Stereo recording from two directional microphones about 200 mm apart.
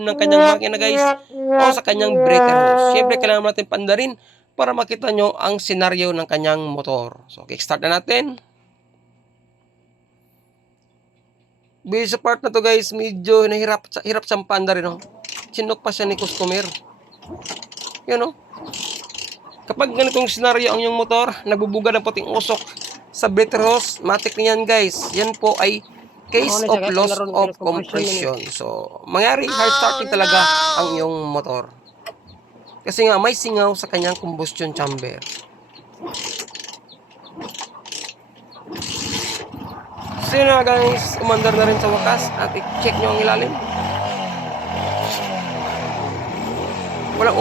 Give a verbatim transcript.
ng kanyang makina guys o sa kanyang breaker hose. Siyempre kailangan natin pandarin para makita nyo ang senaryo ng kanyang motor. So kickstart na natin. Base sa part na to guys, medyo nahirap hirap siyang pandarin, no? Sinok pa siya ni customer. Yun, no? Kapag ganitong senaryo ang inyong motor, nagbubuga ng puting usok sa breaker hose, matik na yan guys. Yan po ay case of loss of compression. So, mangyari hard starting talaga ang iyong motor. Kasi nga may singaw sa kanyang combustion chamber. So yun na guys, umandar na rin sa wakas at i-check nyo ang ilalim. Walang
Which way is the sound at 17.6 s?
5° right (ahead or behind).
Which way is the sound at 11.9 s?
15° left (ahead or behind).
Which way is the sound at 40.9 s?
10° left (ahead or behind).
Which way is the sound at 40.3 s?
10° right (ahead or behind).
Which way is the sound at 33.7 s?
5° right (ahead or behind).